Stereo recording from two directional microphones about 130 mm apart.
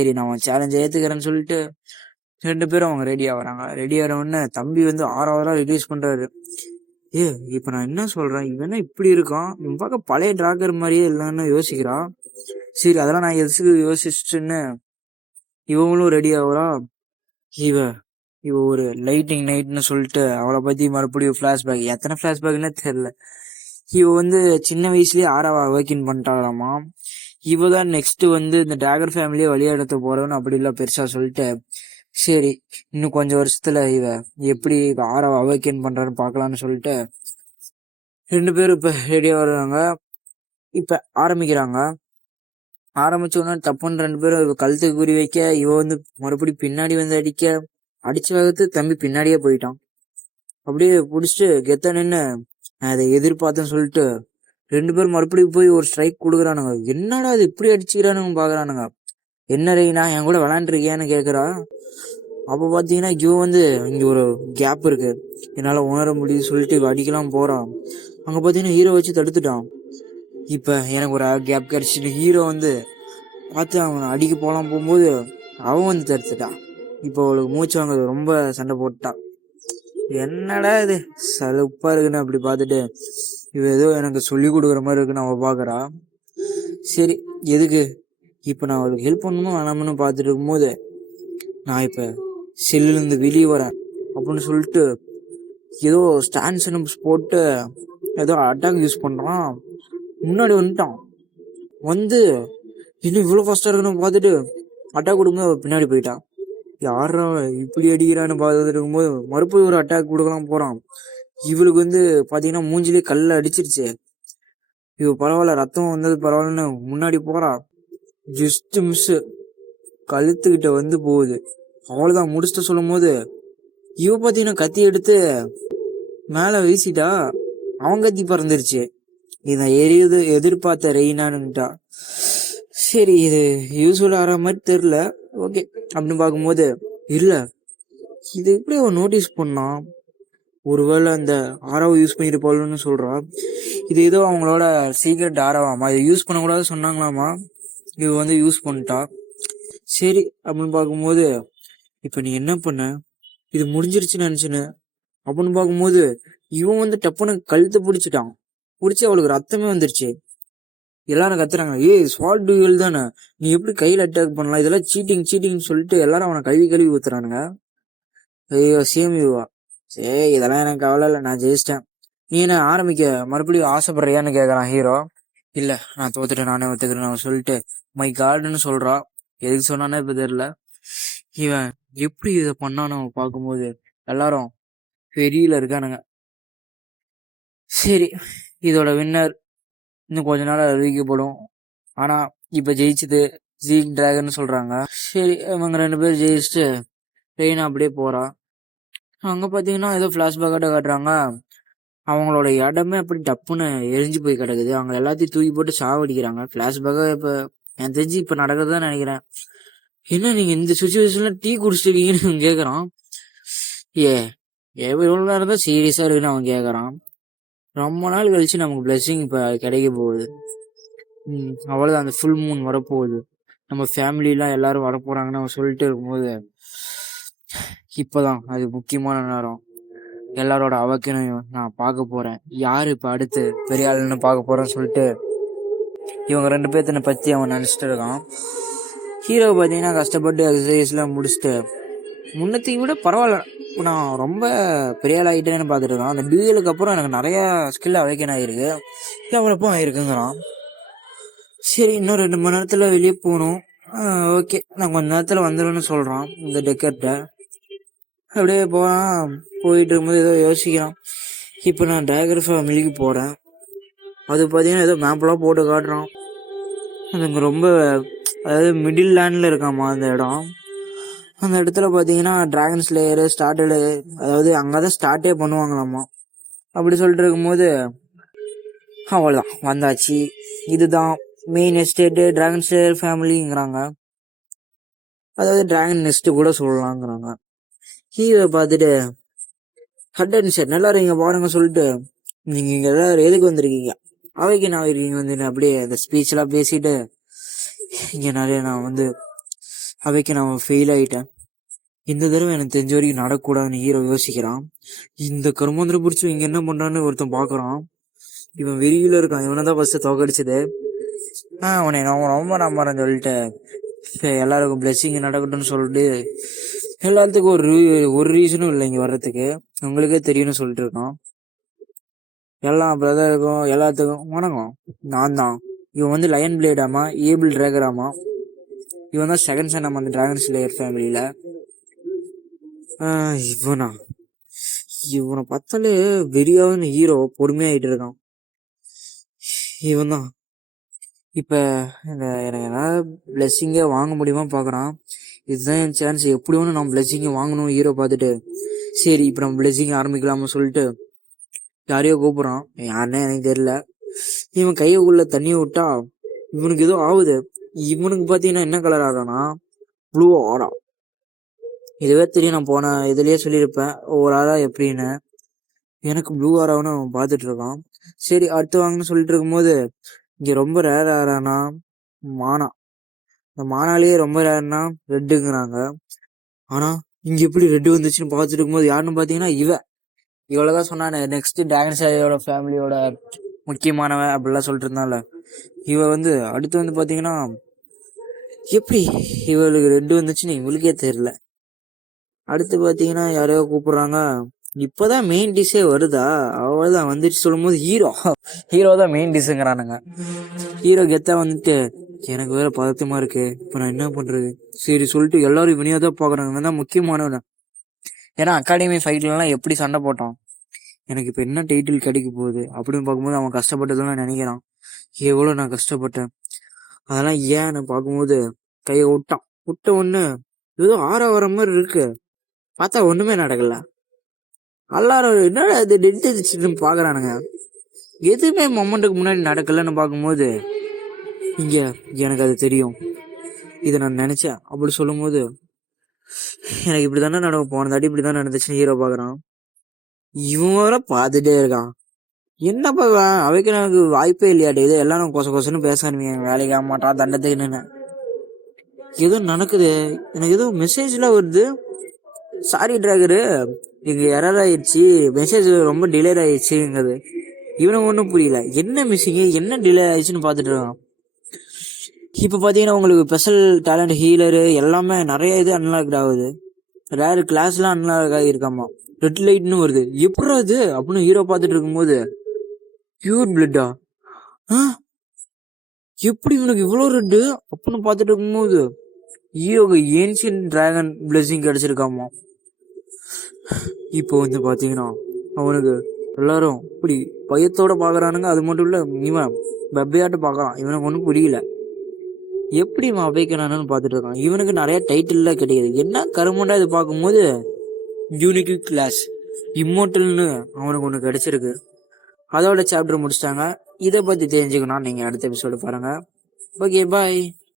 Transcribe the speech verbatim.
சரி நான் சேலஞ்சை ஏத்துக்கிறேன்னு சொல்லிட்டு ரெண்டு பேரும் அவங்க ரெடி ஆகுறாங்க. ரெடி ஆகிற உடனே தம்பி வந்து ஆறாவதா ரிலீஸ் பண்றாரு. ஏ இப்ப நான் என்ன சொல்றேன், இவன் இப்படி இருக்கான், இவன் பார்க்க பழைய டிராகர் மாதிரியே இல்லைன்னு யோசிக்கிறான். சரி அதெல்லாம் நான் எதுக்கு யோசிச்சுன்னு இவங்களும் ரெடி ஆகுறா. இவ இவ ஒரு லைட்டிங் நைட்னு சொல்லிட்டு அவளை பத்தி மறுபடியும் பிளாஷ்பேக், எத்தனை பிளாஷ்பேக்னே தெரியல. இவ வந்து சின்ன வயசுலயே ஆறாவா ஒர்க்கிங் பண்ணிட்டாளாமா. இவ தான் நெக்ஸ்ட் வந்து இந்த டிராகர் ஃபேமிலியே வழியாடத்து போறவன்னு அப்படி இல்லை பெருசா சொல்லிட்டு, சரி இன்னும் கொஞ்சம் வருஷத்துல இவ எப்படி ஆறாவா அவேக்கன் பண்றான்னு பாக்கலாம்னு சொல்லிட்டு ரெண்டு பேரும் இப்ப ரெடியா வருவாங்க. இப்ப ஆரம்பிக்கிறாங்க. ஆரம்பிச்சோன்னா தப்புன்னு ரெண்டு பேரும் இவ கழுத்துக்கு குறி வைக்க, இவ வந்து மறுபடியும் பின்னாடி வந்து அடிக்க, அடிச்ச வேகத்து தம்பி பின்னாடியே போயிட்டான். அப்படியே பிடிச்சிட்டு கெத்த நின்று அதை எதிர்பார்த்தேன்னு சொல்லிட்டு ரெண்டு பேரும் மறுபடியும் போய் ஒரு ஸ்ட்ரைக் கொடுக்குறானுங்க. என்னடா அது இப்படி அடிச்சுக்கிறானுங்க பாக்குறானுங்க. என்ன ரெய்னா என் கூட விளையாண்டுருக்கியான்னு கேக்குறா. அப்ப பாத்தீங்கன்னா இவ வந்து இங்க ஒரு கேப் இருக்கு, என்னால உணர முடியுது சொல்லிட்டு இவ அடிக்கலாம் போறான். அங்க பாத்தீங்கன்னா ஹீரோ வச்சு தடுத்துட்டான். இப்ப எனக்கு ஒரு கேப் கிடைச்சிட்டு ஹீரோ வந்து பார்த்து அவன் அடிக்க போலாம் போகும்போது அவன் வந்து தடுத்துட்டான். இப்போ அவளுக்கு மூச்சு வாங்க ரொம்ப சண்டை போட்டான். என்னடா இது சலுப்பா இருக்குன்னு அப்படி பார்த்துட்டு இவ ஏதோ எனக்கு சொல்லி கொடுக்குற மாதிரி இருக்குன்னு அவ பாக்குறா. சரி எதுக்கு இப்ப நான் அவளுக்கு ஹெல்ப் பண்ணணும் வேணாம்னு பார்த்துட்டு இருக்கும்போது நான் இப்ப செல்லுல இருந்து வெளியே வரேன் அப்படின்னு சொல்லிட்டு ஏதோ ஸ்டாண்ட்ஸ் போட்டு ஏதோ அட்டாக் யூஸ் பண்றான். முன்னாடி வந்துட்டான். வந்து இன்னும் இவ்வளவு ஃபாஸ்டா இருக்குன்னு பார்த்துட்டு அட்டாக் கொடுக்கும்போது பின்னாடி போயிட்டான். யாரா இப்படி அடிக்கிறான்னு பார்த்துட்டு இருக்கும்போது மறுபடியும் ஒரு அட்டாக் கொடுக்கலாம் போறான். இவளுக்கு வந்து பாத்தீங்கன்னா மூஞ்சிலே கல்ல அடிச்சிருச்சு. இவ பரவாயில்ல ரத்தம் வந்தது பரவாயில்லன்னு முன்னாடி போறா. ஜஸ்ட் மிஸ் கழுத்துக்கிட்ட வந்து போகுது. அவளுதான் முடிச்சுட்டு சொல்லும் போது இவ பாத்தீங்கன்னா கத்தி எடுத்து மேல வீசிட்டா. அவன் கத்தி பறந்துருச்சு. இதை எரியுது எதிர்பார்த்த ரெய்னான்னுட்டா. சரி இது யூஸ்ஃபுல் ஆகிற மாதிரி தெரியல, ஓகே அப்படின்னு பார்க்கும்போது இல்ல இது எப்படி அவன் நோட்டீஸ் பண்ணான், ஒருவேளை அந்த ஆராவை யூஸ் பண்ணிட்டு போகலன்னு சொல்றா. இது ஏதோ அவங்களோட சீக்ரெட் ஆராவாமா, இதை யூஸ் பண்ணக்கூடாது சொன்னாங்களாமா, இது வந்து யூஸ் பண்ணிட்டா. சரி அப்படின்னு பார்க்கும்போது இப்ப நீ என்ன பண்ண, இது முடிஞ்சிருச்சுன்னு நினைச்சுன்னு அப்படின்னு பார்க்கும்போது இவன் வந்து டப்புன்னு கழுத்தை பிடிச்சிட்டான். பிடிச்சி அவளுக்கு ரத்தமே வந்துருச்சு. எல்லாரும் கத்துறாங்க, ஏய் ஸ்வாட் டூயல் தானே, நீ எப்படி கையில் அட்டாக் பண்ணலாம், இதெல்லாம் சீட்டிங் சீட்டிங்னு சொல்லிட்டு எல்லாரும் அவனை கழுவி கழுவி ஊத்துறானுங்க. ஐயோ சேம் யூவா, சரி இதெல்லாம் எனக்கு கவலை இல்லை, நான் ஜெயிச்சிட்டேன், நீ என்ன ஆரம்பிக்க மறுபடியும் ஆசைப்படுறியான்னு கேட்கறான் ஹீரோ. இல்ல நான் தோத்துட்டு நானே ஒத்துக்கிறேன் அவன் சொல்லிட்டு மை கார்டுன்னு சொல்றா. எதுக்கு சொன்னானே இப்ப தெரியல. இவன் எப்படி இதை பண்ணான்னு பார்க்கும்போது எல்லாரும் பெரியல இருக்கானுங்க. சரி இதோட வின்னர் இன்னும் கொஞ்ச நாள் அறிவிக்கப்படும். ஆனா இப்ப ஜெயிச்சது ஜீக் டிராகன் சொல்றாங்க. சரி இவங்க ரெண்டு பேரும் ஜெயிச்சுட்டு ட்ரெயின் அப்படியே போறா. அங்க பாத்தீங்கன்னா ஏதோ பிளாஷ்பேக்காட்ட காட்டுறாங்க. அவங்களோட இடமே அப்படி டப்புன்னு எரிஞ்சு போய் கிடக்குது. அவங்க எல்லாத்தையும் தூக்கி போட்டு சாவடிக்கிறாங்க. பிளாஷ்பேக்கா இப்ப எனக்கு தெரிஞ்சு இப்ப நடக்கிறதுதான் நினைக்கிறேன். என்ன நீங்க இந்த சுச்சுவேஷன்ல டீ குடிச்சிருக்கீங்கன்னு கேக்குறான். ஏ எவ்வளவு நேரம் தான் சீரியஸா இருக்குன்னு அவன் கேக்குறான். ரொம்ப நாள் கழிச்சு நமக்கு பிளெஸிங் இப்ப கிடைக்க போகுது. உம் அவ்வளவுதான், அந்த ஃபுல் மூன் வரப்போகுது, நம்ம ஃபேமிலி எல்லாம் எல்லாரும் வரப்போறாங்கன்னு அவன் சொல்லிட்டு இருக்கும்போது இப்பதான் அது முக்கியமான நேரம். எல்லாரோட அவக்கனையும் நான் பார்க்க போறேன், யாரு இப்ப அடுத்து பெரிய ஆளுன்னு பார்க்க போறேன்னு சொல்லிட்டு இவங்க ரெண்டு பேர்த்தனை பத்தி அவன் நினைச்சிட்டு இருக்கான். ஹீரோ பார்த்தீங்கன்னா கஷ்டப்பட்டு எக்ஸசைஸ் எல்லாம் முடிச்சுட்டு முன்னத்தையும் விட பரவாயில்ல, நான் ரொம்ப பெரிய ஆள் ஆகிட்டேன்னு பார்த்துட்டு இருக்கான். அந்த டியூயலுக்கு அப்புறம் எனக்கு நிறைய ஸ்கில் அவைக்கன் ஆகிருக்கு, எவ்வளோப்பும் ஆயிருக்குங்கிறான். சரி இன்னும் ரெண்டு மணி நேரத்தில் வெளியே போகணும், ஓகே நான் கொஞ்ச நேரத்தில் வந்துடுவேன்னு சொல்கிறான் இந்த டெக்கர்ட்ட. அப்படியே போகிறான். போயிட்டு இருக்கும்போது ஏதோ யோசிக்கிறான். இப்போ நான் டைகர் ஃபேமிலிக்கு போகிறேன். அது பார்த்தீங்கன்னா ஏதோ மேப்லாம் போட்டு காட்டுறான். அதுங்க ரொம்ப அதாவது மிடில் லேண்டில் இருக்காமா அந்த இடம். அந்த இடத்துல பார்த்தீங்கன்னா ட்ராகன் ஸ்லேயரு ஸ்டார்டடு, அதாவது அங்கே தான் ஸ்டார்ட்டே பண்ணுவாங்களாமா. அப்படி சொல்லிட்டு இருக்கும்போது அவ்வளோதான் வந்தாச்சு, இதுதான் மெயின் எஸ்டேட்டு ட்ராகன் ஸ்லேயர் ஃபேமிலிங்கிறாங்க. அதாவது ட்ராகன் நெஸ்ட்டு கூட சொல்லலாங்கிறாங்க. ஹீரோவை பார்த்துட்டு ஹட்டன் சார் நல்லா இருக்கீங்க பாருங்க சொல்லிட்டு, நீங்கள் இங்கே எல்லாரும் எதுக்கு வந்திருக்கீங்க, அவைக்கு நான் இருக்கீங்க வந்து அப்படியே அந்த ஸ்பீச்லாம் பேசிட்டு, இங்கே நிறைய நான் வந்து அவைக்கு நான் ஃபெயில் ஆகிட்டேன், இந்த தடவை எனக்கு தெரிஞ்ச வரைக்கும் நடக்கூடாதுன்னு ஹீரோ யோசிக்கிறான். இந்த கருமாந்திர பிடிச்சி இங்கே என்ன பண்ணுறான்னு ஒருத்தன் பார்க்குறான். இவன் வெறியில் இருக்கான், இவனை தான் ஃபஸ்ட்டு தோக்கடிச்சது. ஆ அவனை நான் ரொம்ப நம்புறேன்னு சொல்லிட்டு எல்லாருக்கும் பிளெஸ்ஸிங் நடக்கட்டும்னு சொல்லிட்டு எல்லாத்துக்கும் ஒரு ஒரு ரீசனும் இல்லை இங்கே வர்றதுக்கு, உங்களுக்கே தெரியும்னு சொல்லிட்டு இருக்கோம். எல்லா பிரதருக்கும் எல்லாத்துக்கும் வணக்கம், நான் தான். இவன் வந்து லயன் பிளேடாமா ஏபிள் ட்ராகராமா, இவன் தான் செகண்ட் சன் நம்ம அந்த ட்ராகன் ஸ்லேயர் ஃபேமிலியில். இவனா இவனை பார்த்தாலே வெறியாவது ஹீரோ பொறுமையாகிட்டு இருக்கான். இவன் தான் இப்போ இந்த எனக்கு என்னால் பிளெஸ்ஸிங்கே வாங்க முடியுமா பார்க்குறான். இதுதான் என் சான்ஸ், எப்படி ஒன்று நான் பிளெஸ்ஸிங்கை வாங்கணும். ஹீரோ பார்த்துட்டு சரி இப்போ நம்ம பிளெஸ்ஸிங் ஆரம்பிக்கலாமா சொல்லிட்டு யாரையோ கூப்பிட்றான். யாருன்னே எனக்கு தெரியல. இவன் கையுள்ள தண்ணியை விட்டா இவனுக்கு ஏதோ ஆகுது. இவனுக்கு பார்த்தீங்கன்னா என்ன கலர் ஆகிறானா, ப்ளூ ஆடா. இதுவே தெரியும், நான் போன இதுலேயே சொல்லியிருப்பேன் ஒரு ஆளா எப்படின்னு. எனக்கு ப்ளூ ஆராவுன்னு அவன் பார்த்துட்டு இருக்கான். சரி அடுத்து வாங்கன்னு சொல்லிட்டு இருக்கும்போது இங்கே ரொம்ப ரேர் ஆறானா மானா. இந்த மானாலேயே ரொம்ப ரேர்னா ரெட்டுங்கிறாங்க. ஆனால் இங்கே எப்படி ரெட்டு வந்துச்சுன்னு பார்த்துட்டு இருக்கும்போது யாருன்னு பார்த்தீங்கன்னா இவன் இவ்வளோதான் சொன்னானே நெக்ஸ்ட் ட்ராகன் ஸ்லேயரோட ஃபேமிலியோட முக்கியமானவன் அப்படிலாம் சொல்லிட்டு இருந்தால இவ வந்து அடுத்து வந்து பார்த்தீங்கன்னா எப்படி இவளுக்கு ரெட்டு வந்துச்சுன்னு இவளுக்கே தெரியல. அடுத்து பார்த்தீங்கன்னா யாரையோ கூப்பிடுறாங்க. இப்போதான் மெயின் டிஷ்ஷே வருதா, அவ்வளோதான் வந்துட்டு சொல்லும் போது ஹீரோ ஹீரோ தான் மெயின் டிஷ்ஷுங்கிறானுங்க. ஹீரோ கெத்தா வந்துட்டு எனக்கு வேற பதத்தமா இருக்கு, இப்போ நான் என்ன பண்றது, சரி சொல்லிட்டு எல்லாரும் இவனையா தான் பார்க்குறாங்க. தான் முக்கியமானவன, ஏன்னா அகாடமி ஃபைட்லலாம் எப்படி சண்டை போட்டான், எனக்கு இப்போ என்ன டைட்டில் கிடைக்க போகுது அப்படின்னு பார்க்கும்போது அவன் கஷ்டப்பட்டதெல்லாம் நினைக்கிறான். எவ்வளோ நான் கஷ்டப்பட்டேன் அதெல்லாம் ஏன்னு பார்க்கும்போது கையை விட்டான். விட்ட ஒன்று ஏதோ ஆற வர மாதிரி இருக்கு, பார்த்தா ஒன்றுமே நடக்கல. எல்லாரும் என்னடா இது டெட் அடிச்சுன்னு பார்க்குறானுங்க, எதுவுமே மொமெண்ட்டுக்கு முன்னாடி நடக்கலன்னு பார்க்கும்போது இங்கே எனக்கு அது தெரியும், இதை நான் நினச்சேன் அப்படி சொல்லும் போது எனக்கு இப்படி தானே நடக்கும், போன தாட்டி இப்படி தான் நடந்துச்சுன்னு ஹீரோ பார்க்குறான். இவன் வர பார்த்துட்டே இருக்கான். என்ன பார்க்கலாம், அவைக்கு எனக்கு வாய்ப்பே இல்லையாட்டு, இது எல்லாரும் கொச கொசன்னு பேச ஆரம்பிங்க, வேலைக்கு ஆக மாட்டான் தண்டத்துக்கு என்னென்ன ஏதோ நடக்குது, எனக்கு ஏதோ மெசேஜ்லாம் வருது. சாரி டிராகரு இங்கே எரர் ஆயிடுச்சு, மெசேஜ் ரொம்ப டிலே ஆயிடுச்சுங்கிறது. இவனுக்கு ஒன்றும் புரியல, என்ன மிஸ்ஸிங்கு என்ன டிலே ஆயிடுச்சுன்னு பார்த்துட்டு இருக்கான். இப்போ பார்த்தீங்கன்னா உங்களுக்கு ஸ்பெஷல் டேலண்ட் ஹீலரு எல்லாமே நிறைய இது அன்லாக்ட் ஆகுது, ரேர் கிளாஸ்லாம் அன்லாக் ஆகியிருக்காமா. ரெட் லைட்னு வருது, எப்படா இது அப்படின்னு ஹீரோ பார்த்துட்டு இருக்கும்போது பியூர் பிளட்டா, ஆ எப்படி இவனுக்கு இவ்வளோ ரெட்டு அப்படின்னு பார்த்துட்டு இருக்கும்போது ஹீரோக்கு ஏன்ஷியன் டிராகன் பிளெஸிங் கிடைச்சிருக்காமா. இப்போ வந்து பார்த்தீங்கன்னா அவனுக்கு எல்லாரும் இப்படி பயத்தோட பார்க்குறானுங்க. அது மட்டும் இல்லை, இவன் பப்பையாட்டு பார்க்குறான், இவனுக்கு ஒன்றும் புரியல எப்படி இவன் அவைக்கணும்னு பார்த்துட்டு இருக்கான். இவனுக்கு நிறைய டைட்டில்லாம் கிடையாது, என்ன கருமண்டா இது பார்க்கும்போது யூனிக் கிளாஸ் இம்மோட்டல்னு அவனுக்கு ஒன்று கிடைச்சிருக்கு. அதோட சாப்டர் முடிச்சிட்டாங்க. இதை பற்றி தெரிஞ்சுக்கணும் நீங்கள் அடுத்த எபிசோடு பாருங்கள். Okay bye.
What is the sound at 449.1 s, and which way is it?
A man's voice, 45° right (ahead or behind).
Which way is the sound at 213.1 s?
15° right (ahead or behind).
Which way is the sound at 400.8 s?
35° right (ahead or behind).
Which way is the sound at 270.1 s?
25° right (ahead or behind).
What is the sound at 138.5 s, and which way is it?
A man's voice, 35° right (ahead or behind).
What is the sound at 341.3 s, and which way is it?
Speech, 30° right (ahead or behind).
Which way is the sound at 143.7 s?
45° right (ahead or behind).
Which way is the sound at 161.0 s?
30° right (ahead or behind).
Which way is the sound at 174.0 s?
25° right (ahead or behind).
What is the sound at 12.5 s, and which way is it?
Speech, 20° right (ahead or behind).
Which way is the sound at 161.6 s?
45° right (ahead or behind).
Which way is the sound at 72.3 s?
30° right (ahead or behind).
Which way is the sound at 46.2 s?
25° right (ahead or behind).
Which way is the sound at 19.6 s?
40° right (ahead or behind).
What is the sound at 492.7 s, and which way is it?
A man's voice, 40° right (ahead or behind).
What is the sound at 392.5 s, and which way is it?
Speech, 30° right (ahead or behind).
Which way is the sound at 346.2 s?
30° right (ahead or behind).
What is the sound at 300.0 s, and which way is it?
Speech, 35° right (ahead or behind).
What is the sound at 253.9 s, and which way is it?
A man's voice, 40° right (ahead or behind).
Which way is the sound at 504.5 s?
30° right (ahead or behind).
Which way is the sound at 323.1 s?
40° right (ahead or behind).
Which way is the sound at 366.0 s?
30° right (ahead or behind).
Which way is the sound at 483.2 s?
15° right (ahead or behind).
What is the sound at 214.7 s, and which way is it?
Speech, 30° right (ahead or behind).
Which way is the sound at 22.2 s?
10° right (ahead or behind).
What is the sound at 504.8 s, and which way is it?
A man's voice, 15° right (ahead or behind).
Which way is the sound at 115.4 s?
35° right (ahead or behind).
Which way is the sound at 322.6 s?
45° right (ahead or behind).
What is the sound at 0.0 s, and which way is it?
Speech, 30° right (ahead or behind).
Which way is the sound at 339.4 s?
30° right (ahead or behind).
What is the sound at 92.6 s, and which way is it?
Speech, 45° right (ahead or behind).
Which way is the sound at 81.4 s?
25° right (ahead or behind).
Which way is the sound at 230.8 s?
30° right (ahead or behind).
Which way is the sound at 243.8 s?
35° right (ahead or behind).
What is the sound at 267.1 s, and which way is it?
Speech, 5° right (ahead or behind).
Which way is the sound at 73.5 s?
45° right (ahead or behind).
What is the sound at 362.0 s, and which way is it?
Speech, 25° right (ahead or behind).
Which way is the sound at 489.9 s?
35° right (ahead or behind).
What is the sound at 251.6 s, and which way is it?
Speech, 40° right (ahead or behind).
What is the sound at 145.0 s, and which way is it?
A man's voice, 20° right (ahead or behind).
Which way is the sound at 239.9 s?
30° right (ahead or behind).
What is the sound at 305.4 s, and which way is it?
A man's voice, 30° right (ahead or behind).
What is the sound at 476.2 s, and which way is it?
A man's voice, 40° right (ahead or behind).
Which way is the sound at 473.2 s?
10° right (ahead or behind).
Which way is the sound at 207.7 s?
35° right (ahead or behind).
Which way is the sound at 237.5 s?
20° right (ahead or behind).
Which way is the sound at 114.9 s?
35° right (ahead or behind).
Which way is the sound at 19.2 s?
60° right (ahead or behind).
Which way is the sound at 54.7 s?
15° right (ahead or behind).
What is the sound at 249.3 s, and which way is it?
Speech, 65° right (ahead or behind).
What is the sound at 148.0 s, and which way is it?
A man's voice, 35° right (ahead or behind).